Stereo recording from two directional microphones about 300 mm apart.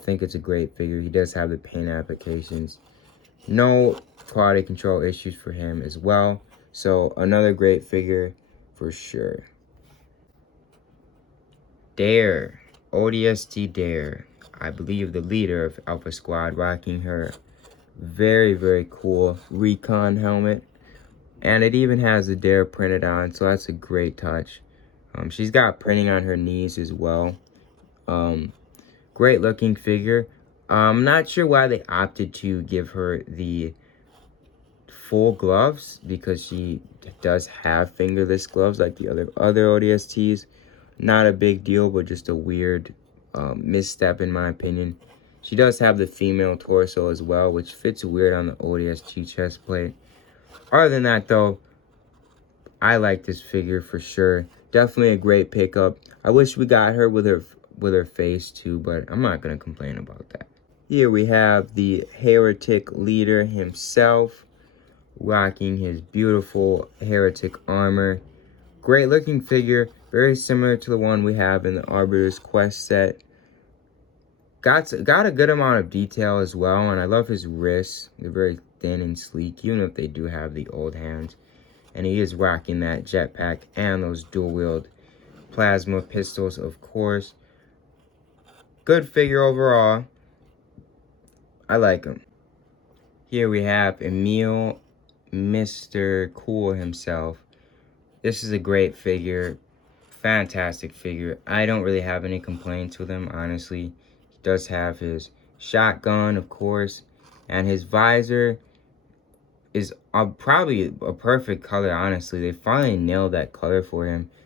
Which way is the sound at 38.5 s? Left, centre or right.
Left.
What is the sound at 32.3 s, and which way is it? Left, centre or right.
Speech, centre.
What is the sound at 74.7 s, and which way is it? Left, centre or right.
Speech, left.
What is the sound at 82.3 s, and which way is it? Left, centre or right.
Speech, left.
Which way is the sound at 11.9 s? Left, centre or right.
Centre.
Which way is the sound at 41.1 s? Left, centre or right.
Left.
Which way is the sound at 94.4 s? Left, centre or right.
Left.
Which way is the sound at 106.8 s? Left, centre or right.
Centre.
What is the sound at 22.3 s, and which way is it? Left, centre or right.
Speech, left.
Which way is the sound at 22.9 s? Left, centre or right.
Left.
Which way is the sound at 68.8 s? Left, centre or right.
Left.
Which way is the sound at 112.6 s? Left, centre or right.
Left.